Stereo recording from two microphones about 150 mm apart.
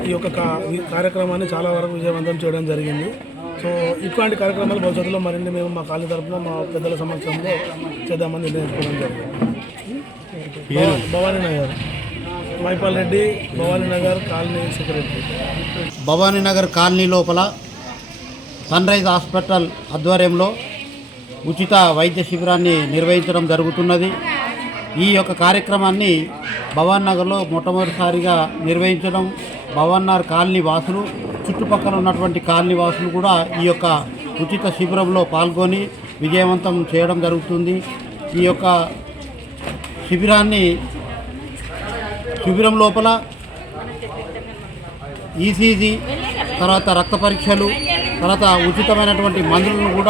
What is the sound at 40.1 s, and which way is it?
Speech, 40° left (ahead or behind).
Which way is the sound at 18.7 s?
35° left (ahead or behind).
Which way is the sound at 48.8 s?
40° left (ahead or behind).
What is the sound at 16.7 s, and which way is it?
A man's voice, 35° left (ahead or behind).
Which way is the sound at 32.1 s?
40° left (ahead or behind).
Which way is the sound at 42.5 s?
40° left (ahead or behind).